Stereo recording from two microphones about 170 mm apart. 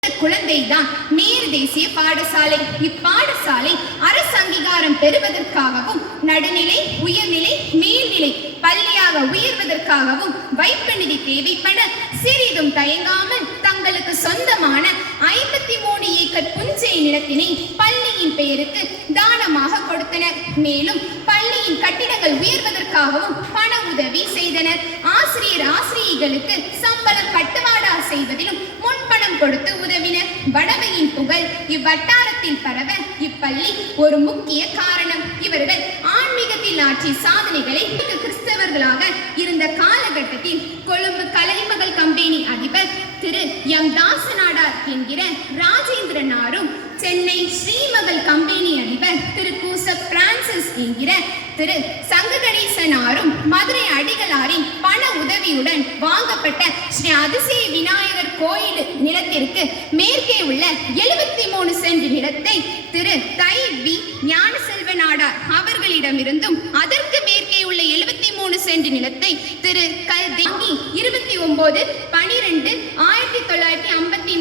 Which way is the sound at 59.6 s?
5° left (ahead or behind).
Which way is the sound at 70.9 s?
15° right (ahead or behind).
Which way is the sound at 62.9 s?
65° left (ahead or behind).